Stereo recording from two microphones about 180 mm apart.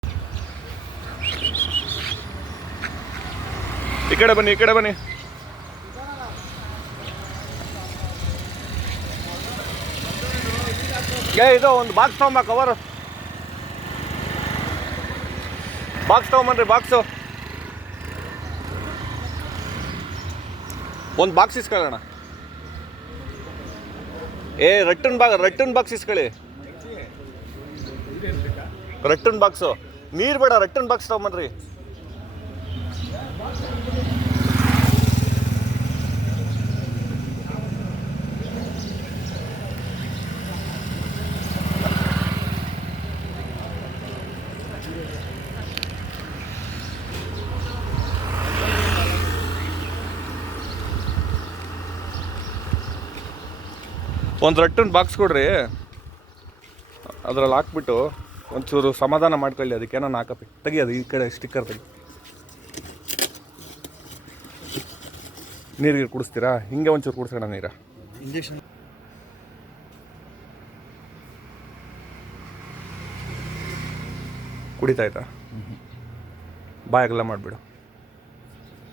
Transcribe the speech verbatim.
ಈ ಕಡೆ ಬನ್ನಿ, ಈ ಕಡೆ ಬನ್ನಿ. ಏ ಇದು ಒಂದು ಬಾಕ್ಸ್ ತಗೊಂಬ, ಕವರು ಬಾಕ್ಸ್ ತಗೊಂಬನ್ರಿ. ಬಾಕ್ಸು ಒಂದು ಬಾಕ್ಸ್ ಇಸ್ಕೊಳ್ಳೋಣ. ಏ ರಟ್ಟನ್ ಬಾಗ ರಟ್ಟನ್ ಬಾಕ್ಸ್ ಇಸ್ಕೊಳ್ಳಿ. ರಟ್ಟನ್ ಬಾಕ್ಸು ನೀರು ಬೇಡ, ರಟ್ಟನ್ ಬಾಕ್ಸ್ ತಗೊಂಬನ್ರಿ. ಒಂದು ರಟ್ಟನ್ ಬಾಕ್ಸ್ ಕೊಡ್ರಿ, ಅದ್ರಲ್ಲಿ ಹಾಕ್ಬಿಟ್ಟು ಒಂಚೂರು ಸಮಾಧಾನ ಮಾಡ್ಕೊಳ್ಳಿ. ಅದಕ್ಕೆ ನಾನು ಹಾಕಪ್ಪಿ ತೆಗಿ, ಅದು ಈ ಕಡೆ ಸ್ಟಿಕ್ಕರ್ ತೆಗಿ. ನೀರಿಗೆ ಕುಡಿಸ್ತೀರಾ? ಹಿಂಗೆ ಒಂಚೂರು ಕುಡಿಸೋಣ ನೀರ. ಇಂಜೆಕ್ಷನ್ ಕುಡಿತಾ ಆಯ್ತಾ? ಬಾಯಾಗೆಲ್ಲ ಮಾಡಿಬಿಡು.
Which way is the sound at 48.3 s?
10° right (ahead or behind).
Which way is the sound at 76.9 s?
Centre (ahead or behind).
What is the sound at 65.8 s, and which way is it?
A man's voice, 10° left (ahead or behind).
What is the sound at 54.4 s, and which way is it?
Speech, centre (ahead or behind).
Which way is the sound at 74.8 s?
Centre (ahead or behind).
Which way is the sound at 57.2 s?
5° left (ahead or behind).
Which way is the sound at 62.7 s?
45° left (ahead or behind).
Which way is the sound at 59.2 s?
10° left (ahead or behind).